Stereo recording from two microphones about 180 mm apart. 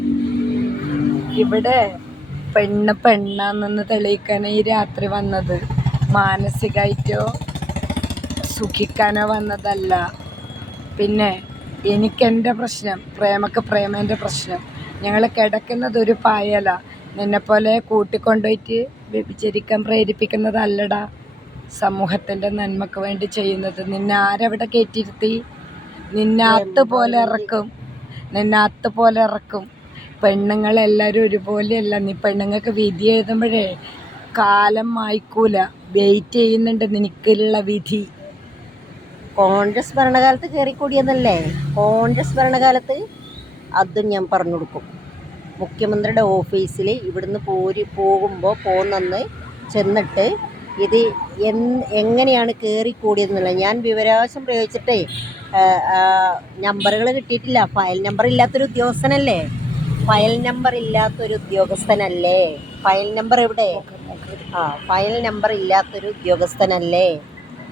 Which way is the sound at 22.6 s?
20° right (ahead or behind).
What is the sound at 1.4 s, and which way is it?
A woman's voice, 15° right (ahead or behind).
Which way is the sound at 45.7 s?
20° right (ahead or behind).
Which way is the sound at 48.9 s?
20° right (ahead or behind).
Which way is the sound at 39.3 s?
25° right (ahead or behind).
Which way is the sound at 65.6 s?
20° right (ahead or behind).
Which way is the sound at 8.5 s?
20° right (ahead or behind).